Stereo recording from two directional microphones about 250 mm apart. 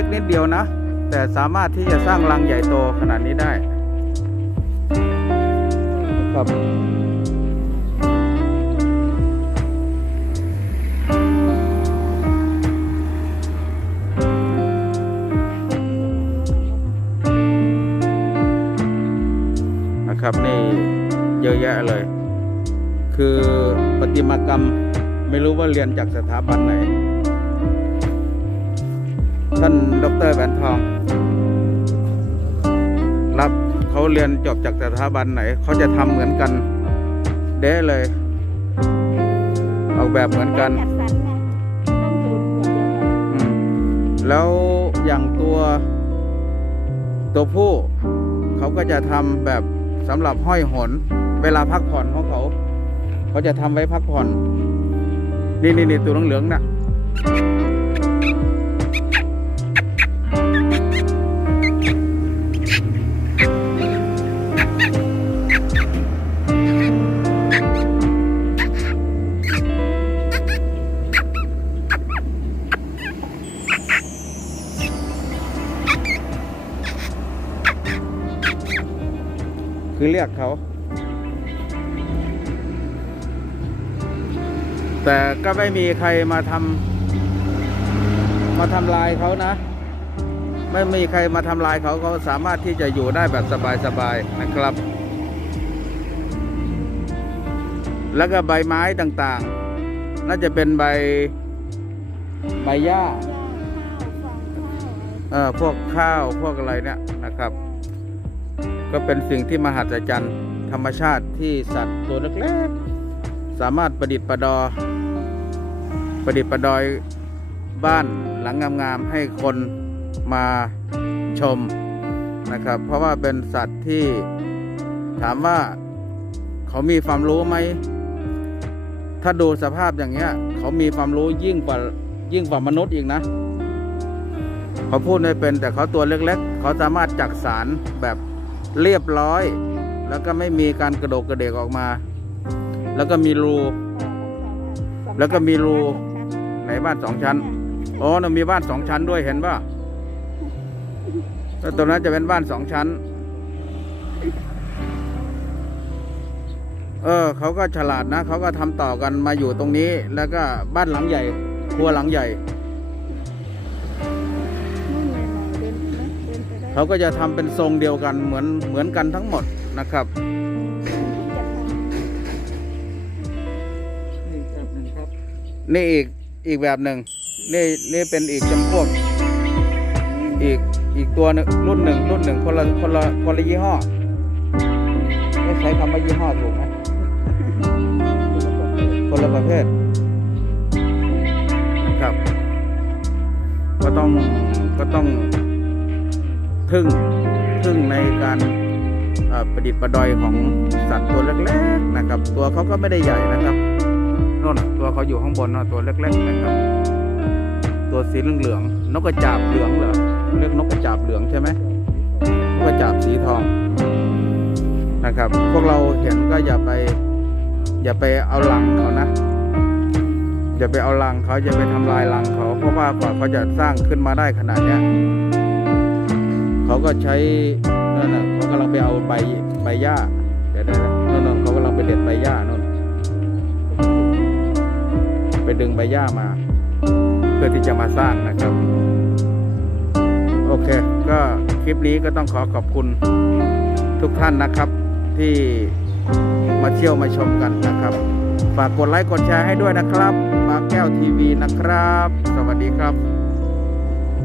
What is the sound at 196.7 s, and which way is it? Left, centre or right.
Speech, centre.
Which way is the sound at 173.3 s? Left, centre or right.
Centre.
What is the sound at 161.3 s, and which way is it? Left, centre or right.
Music, centre.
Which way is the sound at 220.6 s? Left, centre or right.
Centre.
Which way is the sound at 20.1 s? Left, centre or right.
Centre.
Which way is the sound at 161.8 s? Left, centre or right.
Centre.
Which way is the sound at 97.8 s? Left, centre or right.
Centre.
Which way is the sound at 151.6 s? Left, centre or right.
Centre.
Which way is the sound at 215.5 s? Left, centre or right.
Centre.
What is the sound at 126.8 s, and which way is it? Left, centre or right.
Speech, centre.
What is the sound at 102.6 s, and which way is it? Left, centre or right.
Speech, centre.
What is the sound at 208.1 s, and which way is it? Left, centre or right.
Speech, centre.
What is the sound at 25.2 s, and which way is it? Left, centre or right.
Speech, left.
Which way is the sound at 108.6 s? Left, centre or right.
Centre.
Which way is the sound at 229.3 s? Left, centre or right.
Centre.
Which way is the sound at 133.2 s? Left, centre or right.
Centre.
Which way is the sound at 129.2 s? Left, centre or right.
Centre.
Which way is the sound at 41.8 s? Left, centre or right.
Centre.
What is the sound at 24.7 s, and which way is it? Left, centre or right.
Music, centre.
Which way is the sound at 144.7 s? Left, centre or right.
Centre.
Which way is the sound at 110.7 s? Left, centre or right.
Centre.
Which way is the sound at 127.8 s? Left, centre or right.
Centre.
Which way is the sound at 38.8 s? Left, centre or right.
Centre.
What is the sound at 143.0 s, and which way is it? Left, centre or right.
Speech, centre.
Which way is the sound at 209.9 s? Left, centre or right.
Centre.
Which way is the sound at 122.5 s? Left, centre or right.
Centre.